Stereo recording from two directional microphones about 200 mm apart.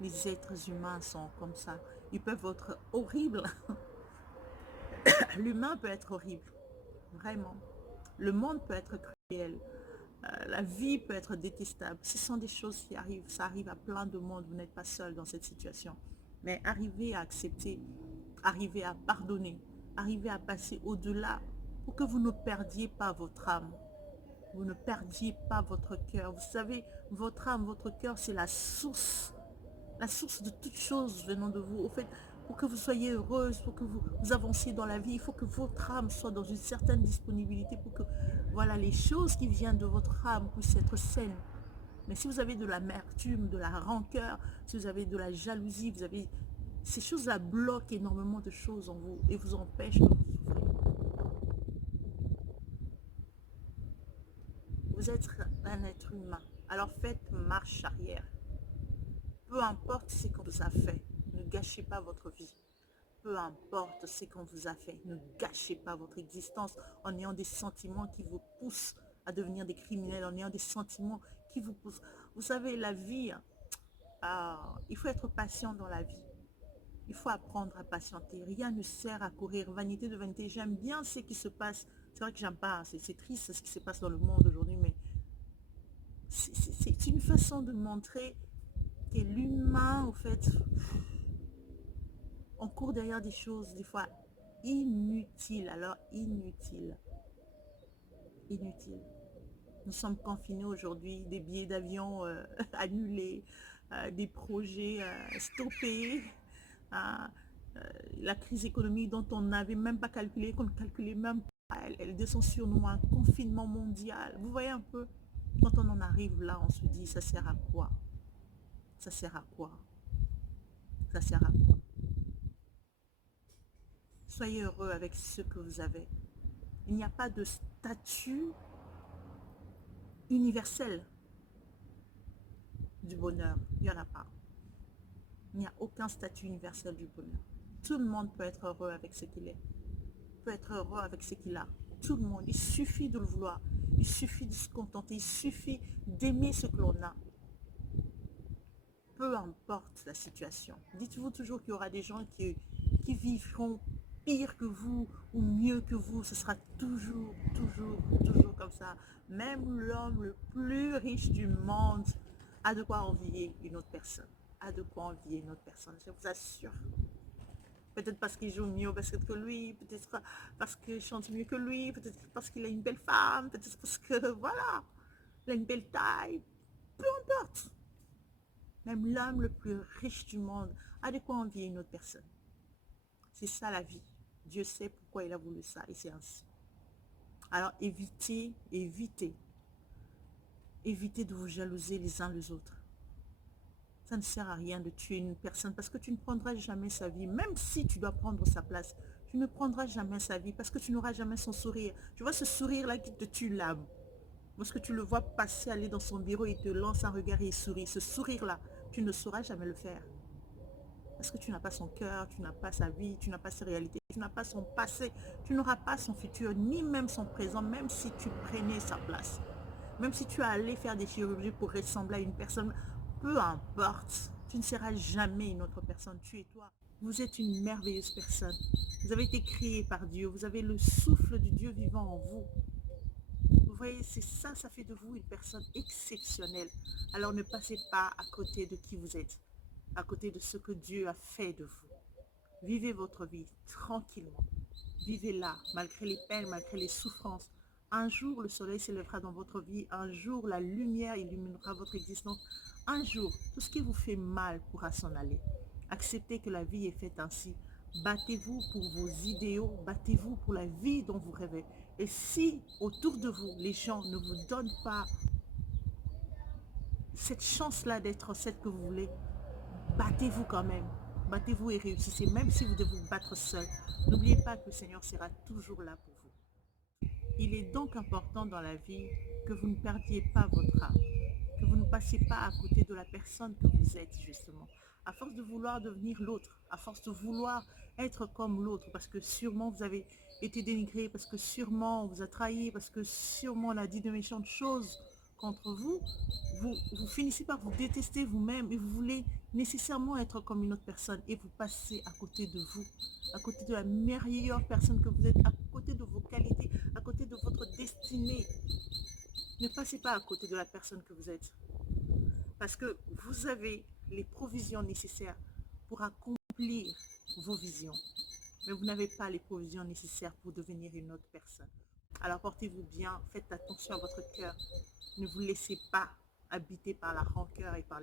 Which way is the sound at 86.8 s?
10° right (ahead or behind).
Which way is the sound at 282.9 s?
10° right (ahead or behind).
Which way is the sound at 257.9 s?
10° right (ahead or behind).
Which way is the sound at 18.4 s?
15° right (ahead or behind).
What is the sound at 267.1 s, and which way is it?
Speech, 10° right (ahead or behind).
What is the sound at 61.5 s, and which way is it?
A woman's voice, 10° right (ahead or behind).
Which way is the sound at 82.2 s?
10° right (ahead or behind).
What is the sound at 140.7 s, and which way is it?
Speech, 10° right (ahead or behind).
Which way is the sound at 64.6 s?
10° right (ahead or behind).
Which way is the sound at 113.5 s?
Centre (ahead or behind).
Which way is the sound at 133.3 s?
15° right (ahead or behind).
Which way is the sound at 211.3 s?
15° right (ahead or behind).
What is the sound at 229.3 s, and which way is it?
Speech, 10° right (ahead or behind).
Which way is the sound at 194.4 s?
15° right (ahead or behind).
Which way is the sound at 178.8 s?
15° right (ahead or behind).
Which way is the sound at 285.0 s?
5° right (ahead or behind).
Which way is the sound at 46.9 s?
10° right (ahead or behind).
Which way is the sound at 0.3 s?
10° right (ahead or behind).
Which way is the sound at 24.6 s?
10° right (ahead or behind).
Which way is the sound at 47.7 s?
10° right (ahead or behind).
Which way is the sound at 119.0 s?
10° right (ahead or behind).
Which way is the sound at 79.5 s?
15° right (ahead or behind).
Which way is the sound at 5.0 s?
15° right (ahead or behind).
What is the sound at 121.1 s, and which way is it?
Speech, 15° right (ahead or behind).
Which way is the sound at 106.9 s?
15° right (ahead or behind).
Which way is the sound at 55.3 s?
10° right (ahead or behind).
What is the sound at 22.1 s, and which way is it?
Speech, centre (ahead or behind).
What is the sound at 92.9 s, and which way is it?
A woman's voice, 15° right (ahead or behind).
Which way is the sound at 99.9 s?
10° right (ahead or behind).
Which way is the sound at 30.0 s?
10° right (ahead or behind).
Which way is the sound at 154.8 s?
Centre (ahead or behind).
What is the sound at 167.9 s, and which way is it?
Speech, 10° right (ahead or behind).